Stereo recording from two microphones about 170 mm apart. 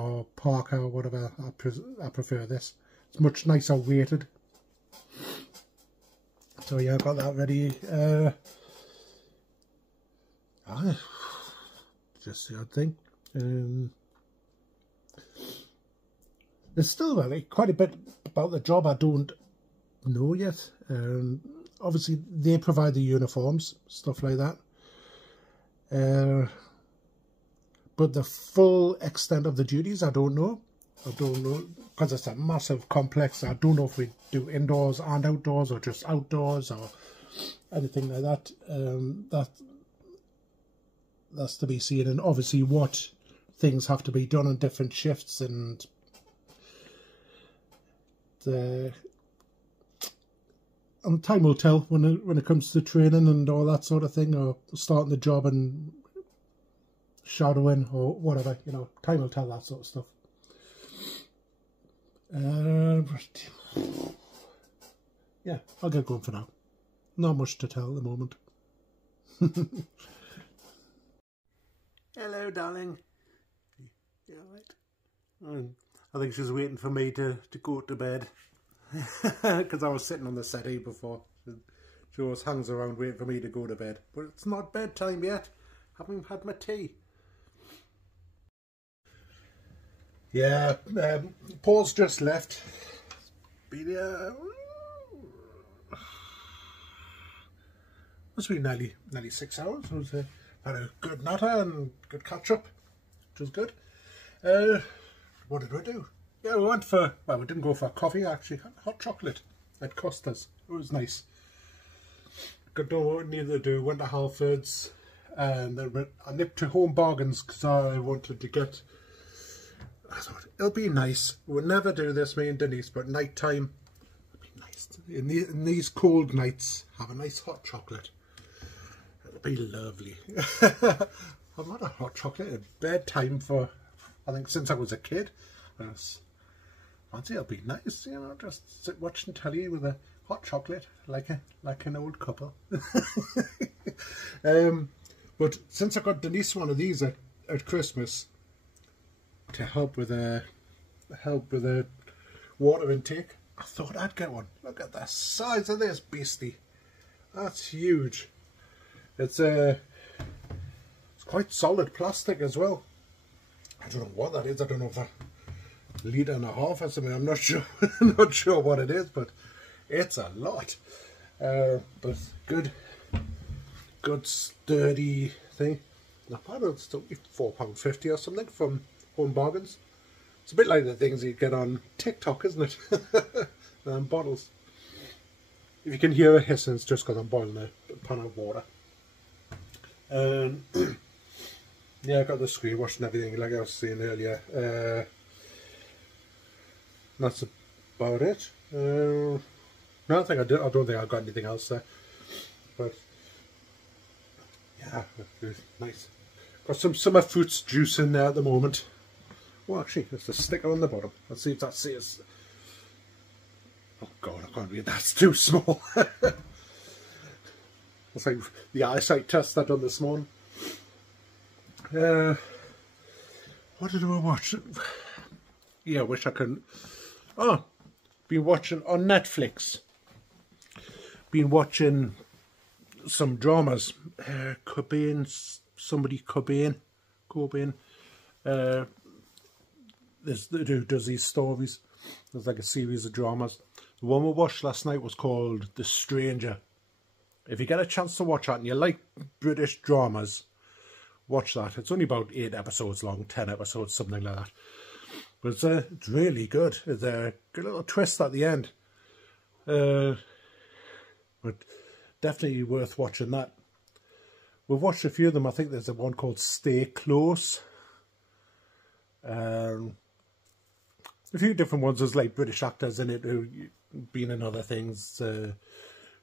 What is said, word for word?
or Parker or whatever. I, pre I prefer this. It's much nicer weighted. So yeah, I've got that ready. Uh, I, just the odd thing. Um, there's still really quite a bit about the job I don't know yet. Um, obviously they provide the uniforms, stuff like that. Uh, but the full extent of the duties I don't know. I don't know, because it's a massive complex. I don't know if we do indoors and outdoors or just outdoors or anything like that. Um, that that's to be seen, and obviously what things have to be done on different shifts, and the and time will tell when it, when it comes to training and all that sort of thing, or starting the job and shadowing or whatever. You know, time will tell that sort of stuff. Uh, yeah, I'll get going for now. Not much to tell at the moment. Hello, darling. You alright? I think she's waiting for me to, to go to bed. Because I was sitting on the settee before. She always hangs around waiting for me to go to bed. But it's not bedtime yet. I haven't had my tea. Yeah, um, Paul's just left. Been here. Must be nearly nearly six hours. It was a, had a good natter and good catch up, which was good. Uh, what did we do? Yeah, we went for, well, we didn't go for coffee actually. Had hot chocolate at Costa's. It was nice. Got no neither do. Went to Halfords, and then I nipped to Home Bargains because I wanted to get. I thought it'll be nice. We'll never do this, me and Denise, but night time, it'll be nice. In, the, in these cold nights, have a nice hot chocolate. It'll be lovely. I've had a hot chocolate at bedtime for, I think, since I was a kid. I fancy it'll be nice, you know, just sit watching telly with a hot chocolate, like a like an old couple. um, but since I got Denise one of these at, at Christmas, to help with a help with a water intake, I thought I'd get one. Look at the size of this beastie. That's huge. It's a uh, it's quite solid plastic as well. I don't know what that is. I don't know if a litre and a half or something. I'm not sure. Not sure what it is, but it's a lot. Uh, but good, good sturdy thing. I thought it's only four pound fifty or something from Home Bargains. It's a bit like the things you get on TikTok, isn't it? um, bottles. If you can hear a hissing, it's just because I'm boiling a pan of water. Um, yeah, I got the screen wash and everything, like I was saying earlier. Uh, that's about it. Uh, no, I think I did. I don't think I got anything else there. But yeah, it was nice. Got some summer fruits juice in there at the moment. Well, actually, there's a sticker on the bottom. Let's see if that says. Oh God, I can't read. That's too small. It's like the eyesight test I done this morning. Uh, what did I watch? Yeah, I wish I could. Oh, been watching on Netflix. Been watching some dramas. Uh, Cobain, somebody Cobain, Cobain. Uh, This who does these stories. There's like a series of dramas. The one we watched last night was called The Stranger. If you get a chance to watch that and you like British dramas, watch that. It's only about eight episodes long, ten episodes, something like that. But it's, uh, it's really good. It's a good little twist at the end. Uh, but definitely worth watching that. We've watched a few of them. I think there's a one called Stay Close. Um, a few different ones. There's like British actors in it who've been in other things. Uh,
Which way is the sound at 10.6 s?
5° right (ahead or behind).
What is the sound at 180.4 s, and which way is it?
Speech, centre (ahead or behind).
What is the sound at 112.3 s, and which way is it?
Speech, 15° left (ahead or behind).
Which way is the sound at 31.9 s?
Centre (ahead or behind).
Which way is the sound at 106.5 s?
10° left (ahead or behind).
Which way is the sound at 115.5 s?
15° left (ahead or behind).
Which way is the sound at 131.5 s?
15° left (ahead or behind).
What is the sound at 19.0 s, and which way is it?
Speech, 5° left (ahead or behind).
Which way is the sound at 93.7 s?
Centre (ahead or behind).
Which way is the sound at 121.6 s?
10° right (ahead or behind).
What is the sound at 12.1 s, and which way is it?
Speech, 5° left (ahead or behind).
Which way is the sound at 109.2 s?
10° left (ahead or behind).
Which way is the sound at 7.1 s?
Centre (ahead or behind).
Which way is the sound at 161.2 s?
10° left (ahead or behind).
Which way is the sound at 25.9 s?
Centre (ahead or behind).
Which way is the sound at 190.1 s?
20° left (ahead or behind).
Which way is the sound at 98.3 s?
5° left (ahead or behind).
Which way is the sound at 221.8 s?
15° left (ahead or behind).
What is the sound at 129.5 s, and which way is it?
Speech, 5° left (ahead or behind).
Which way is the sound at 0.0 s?
5° left (ahead or behind).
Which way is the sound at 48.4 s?
5° right (ahead or behind).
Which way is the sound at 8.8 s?
5° right (ahead or behind).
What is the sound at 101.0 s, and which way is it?
Speech, 5° left (ahead or behind).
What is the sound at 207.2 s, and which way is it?
Speech, 5° left (ahead or behind).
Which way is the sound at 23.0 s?
Centre (ahead or behind).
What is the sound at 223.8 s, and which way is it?
Speech, 20° left (ahead or behind).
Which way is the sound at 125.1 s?
5° left (ahead or behind).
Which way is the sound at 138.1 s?
10° left (ahead or behind).